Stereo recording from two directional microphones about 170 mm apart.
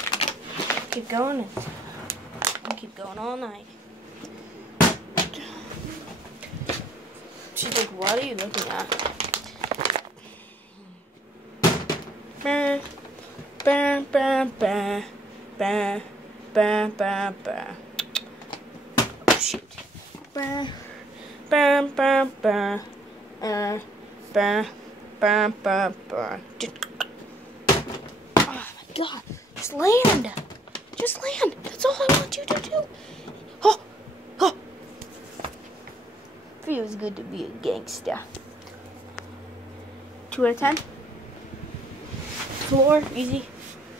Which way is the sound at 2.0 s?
15° right (ahead or behind).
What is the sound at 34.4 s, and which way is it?
Speech, centre (ahead or behind).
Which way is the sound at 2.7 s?
Centre (ahead or behind).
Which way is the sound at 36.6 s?
10° right (ahead or behind).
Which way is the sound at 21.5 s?
Centre (ahead or behind).